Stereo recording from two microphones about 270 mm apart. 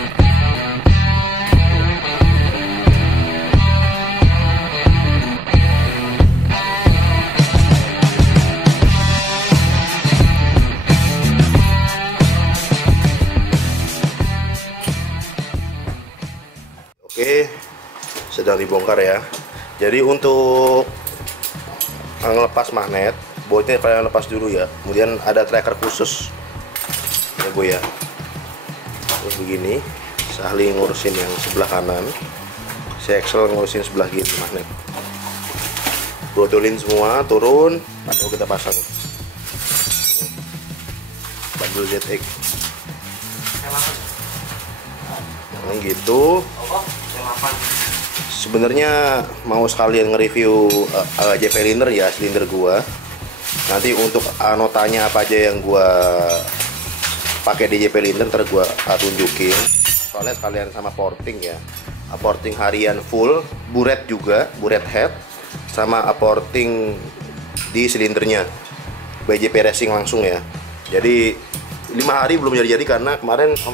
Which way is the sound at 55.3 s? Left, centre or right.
Centre.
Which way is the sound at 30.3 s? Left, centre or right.
Centre.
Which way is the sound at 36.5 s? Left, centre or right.
Centre.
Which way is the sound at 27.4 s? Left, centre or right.
Centre.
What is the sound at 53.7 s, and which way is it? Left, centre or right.
Speech, centre.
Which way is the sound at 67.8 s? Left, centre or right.
Centre.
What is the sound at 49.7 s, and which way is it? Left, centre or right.
Speech, centre.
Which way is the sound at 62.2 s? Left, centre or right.
Centre.